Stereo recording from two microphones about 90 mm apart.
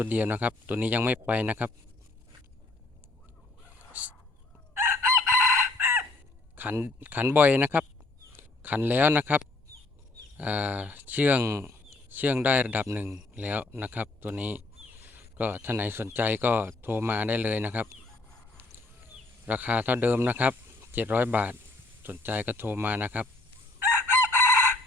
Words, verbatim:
ตัวเดียวนะครับตัวนี้ยังไม่ไปนะครับขันขันบ่อยนะครับขันแล้วนะครับเชื่องเชื่องได้ระดับหนึ่งแล้วนะครับตัวนี้ก็ท่านไหนสนใจก็โทรมาได้เลยนะครับราคาเท่าเดิมนะครับเจ็ดร้อยบาทสนใจก็โทรมานะครับ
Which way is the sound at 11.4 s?
30° right (ahead or behind).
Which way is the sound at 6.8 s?
20° right (ahead or behind).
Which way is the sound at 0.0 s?
20° right (ahead or behind).